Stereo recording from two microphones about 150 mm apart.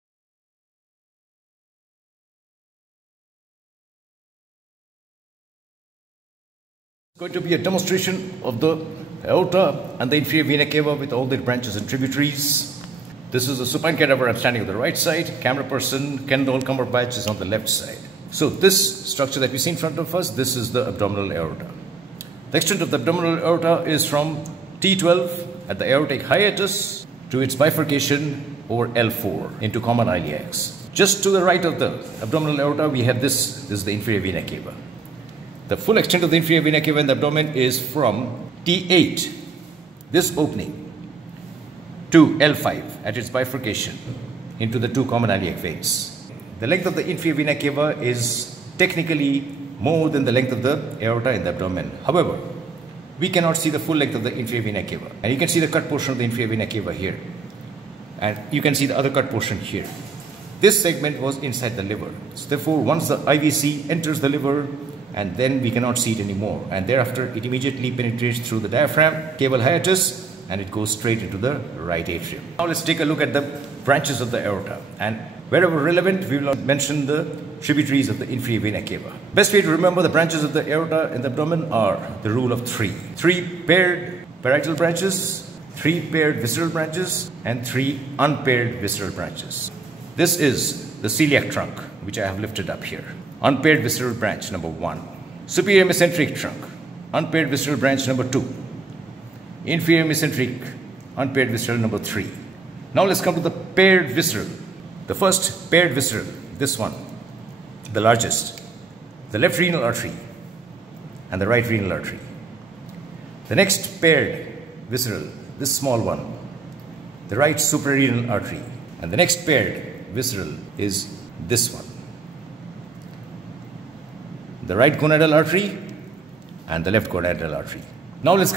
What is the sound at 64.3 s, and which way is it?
A man's voice, 25° right (ahead or behind).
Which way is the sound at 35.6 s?
35° right (ahead or behind).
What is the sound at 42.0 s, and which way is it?
A man's voice, 5° right (ahead or behind).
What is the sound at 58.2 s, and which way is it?
A man's voice, 40° right (ahead or behind).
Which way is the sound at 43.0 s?
10° right (ahead or behind).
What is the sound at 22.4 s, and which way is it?
A man's voice, 15° right (ahead or behind).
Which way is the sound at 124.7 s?
30° right (ahead or behind).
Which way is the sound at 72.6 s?
5° right (ahead or behind).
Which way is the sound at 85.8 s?
15° right (ahead or behind).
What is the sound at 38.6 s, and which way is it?
A man's voice, 30° right (ahead or behind).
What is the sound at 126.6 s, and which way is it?
A man's voice, 30° right (ahead or behind).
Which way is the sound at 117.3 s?
20° right (ahead or behind).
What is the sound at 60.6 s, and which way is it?
A man's voice, 30° right (ahead or behind).